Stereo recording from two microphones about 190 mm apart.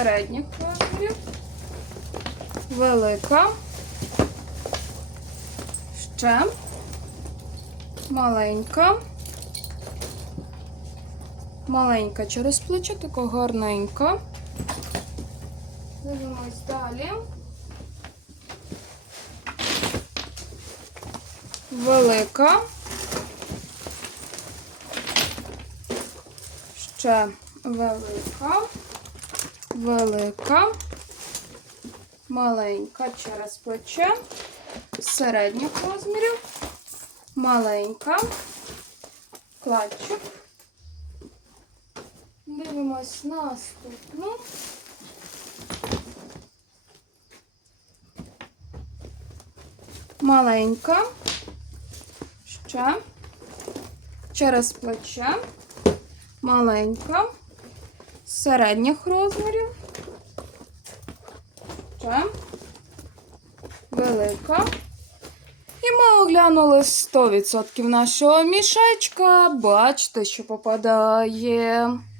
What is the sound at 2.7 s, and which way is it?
Speech, 45° right (ahead or behind).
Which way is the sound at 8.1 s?
50° right (ahead or behind).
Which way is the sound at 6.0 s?
60° right (ahead or behind).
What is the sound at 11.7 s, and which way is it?
A woman's voice, 50° right (ahead or behind).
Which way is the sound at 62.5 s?
30° right (ahead or behind).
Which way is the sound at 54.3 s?
50° right (ahead or behind).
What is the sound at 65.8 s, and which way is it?
Speech, 45° right (ahead or behind).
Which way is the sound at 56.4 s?
55° right (ahead or behind).